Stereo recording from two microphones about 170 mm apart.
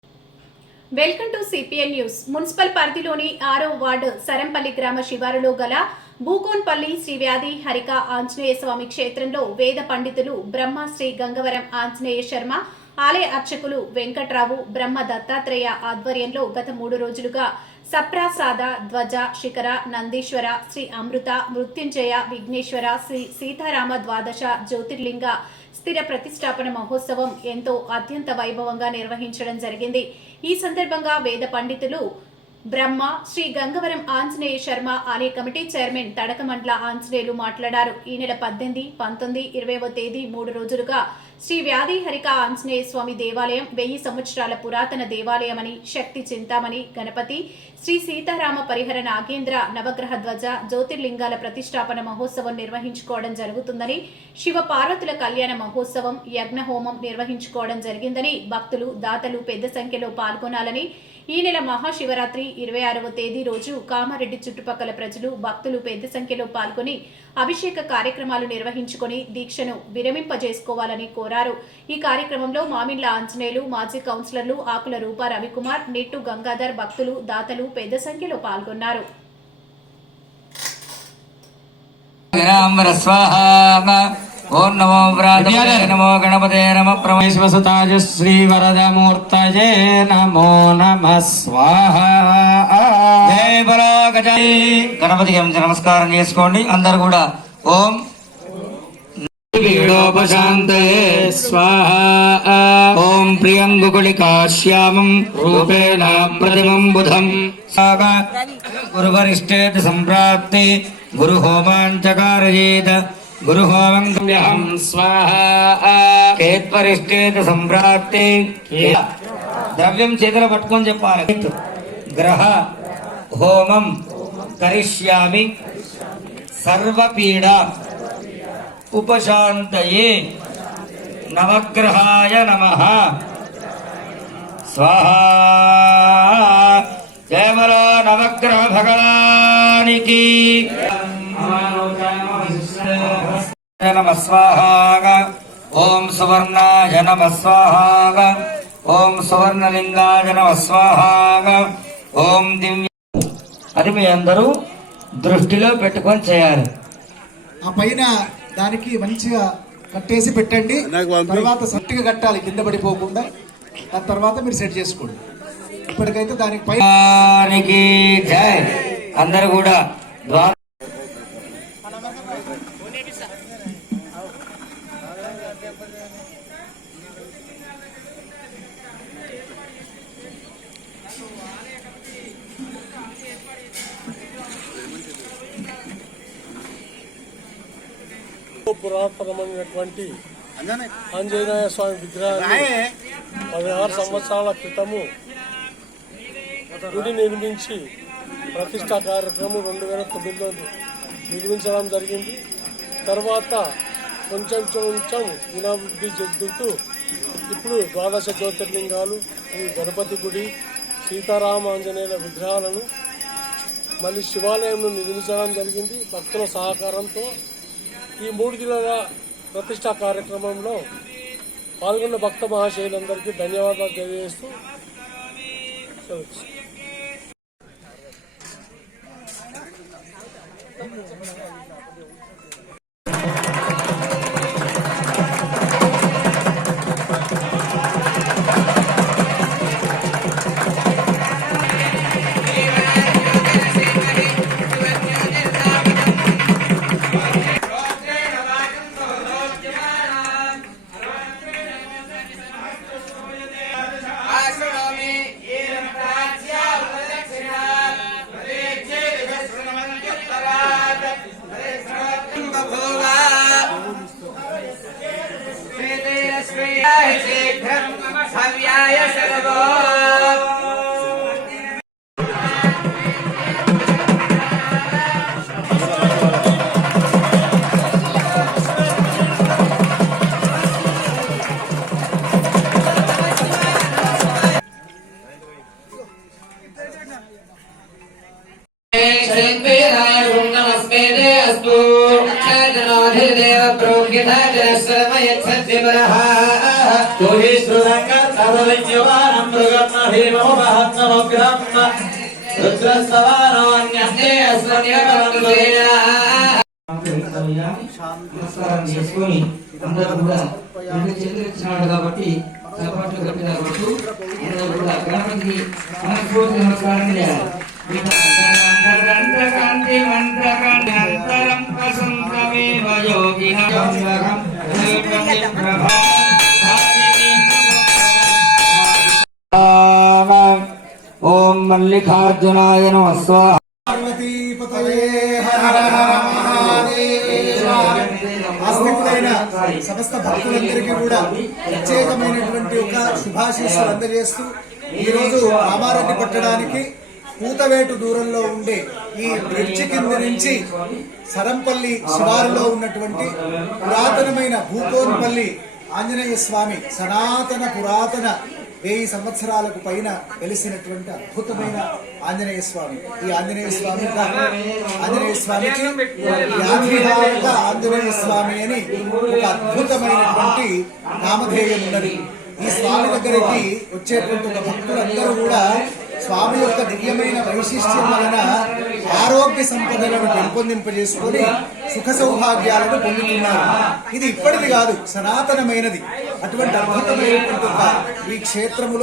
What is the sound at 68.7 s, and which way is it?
A woman's voice, 5° right (ahead or behind).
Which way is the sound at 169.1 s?
65° left (ahead or behind).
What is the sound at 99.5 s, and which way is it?
Chant, 50° left (ahead or behind).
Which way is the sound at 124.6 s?
40° right (ahead or behind).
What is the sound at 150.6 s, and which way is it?
Mantra, 70° left (ahead or behind).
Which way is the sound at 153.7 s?
45° right (ahead or behind).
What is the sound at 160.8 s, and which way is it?
Speech, 90° left.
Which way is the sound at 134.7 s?
45° right (ahead or behind).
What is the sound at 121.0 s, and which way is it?
Mantra, 45° right (ahead or behind).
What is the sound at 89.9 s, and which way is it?
Mantra, 90° left.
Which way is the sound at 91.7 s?
90° left.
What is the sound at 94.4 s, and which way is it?
Speech, 25° left (ahead or behind).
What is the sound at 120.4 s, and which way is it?
A man's voice, 35° right (ahead or behind).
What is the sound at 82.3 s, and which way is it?
A man's voice, 25° left (ahead or behind).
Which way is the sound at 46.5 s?
5° right (ahead or behind).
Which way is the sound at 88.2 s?
90° left.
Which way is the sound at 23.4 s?
5° right (ahead or behind).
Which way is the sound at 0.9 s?
5° right (ahead or behind).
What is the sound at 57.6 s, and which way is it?
A woman's voice, 5° right (ahead or behind).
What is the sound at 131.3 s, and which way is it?
Mantra, 45° right (ahead or behind).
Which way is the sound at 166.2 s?
85° left.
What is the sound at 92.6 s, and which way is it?
Carnatic music, 60° left (ahead or behind).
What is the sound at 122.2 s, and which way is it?
A man's voice, 40° right (ahead or behind).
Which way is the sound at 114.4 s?
55° left (ahead or behind).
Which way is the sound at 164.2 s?
65° left (ahead or behind).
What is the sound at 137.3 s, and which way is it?
Mantra, 50° right (ahead or behind).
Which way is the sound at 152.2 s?
75° left (ahead or behind).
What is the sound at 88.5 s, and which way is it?
Mantra, 80° left.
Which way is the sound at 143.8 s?
75° left (ahead or behind).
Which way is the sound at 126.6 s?
40° right (ahead or behind).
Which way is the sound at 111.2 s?
85° left.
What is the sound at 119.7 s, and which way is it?
Mantra, 45° right (ahead or behind).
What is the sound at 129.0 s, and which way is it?
Mantra, 45° right (ahead or behind).